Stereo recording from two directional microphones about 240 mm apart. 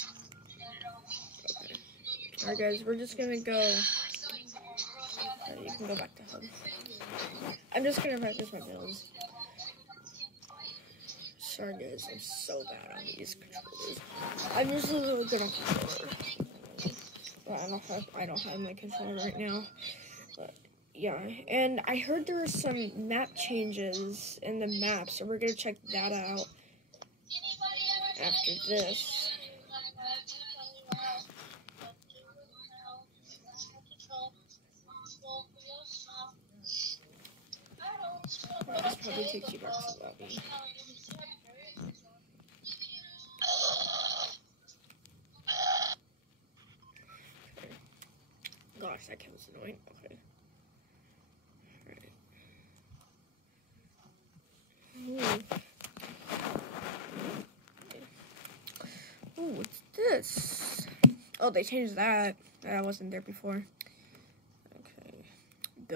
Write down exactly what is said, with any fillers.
Okay. Alright guys, we're just gonna go. Uh, you can go back to home. I'm just gonna practice my builds. Sorry guys, I'm so bad on these controllers. I'm just literally gonna controller. But I don't have I don't have my controller right now. But yeah, and I heard there were some map changes in the map, so we're gonna check that out after this. Well, this probably takes you back to the lobby. Okay. Gosh, that kid was annoying. Okay. Alright. Ooh. Ooh, what's this? Oh, they changed that. That wasn't there before.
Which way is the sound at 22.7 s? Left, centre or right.
Centre.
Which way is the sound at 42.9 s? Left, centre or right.
Centre.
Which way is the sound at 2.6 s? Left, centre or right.
Right.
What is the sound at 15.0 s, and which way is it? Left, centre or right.
Speech, right.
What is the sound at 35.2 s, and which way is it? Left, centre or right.
Music, right.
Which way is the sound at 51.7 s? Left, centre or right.
Right.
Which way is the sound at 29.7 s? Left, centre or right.
Centre.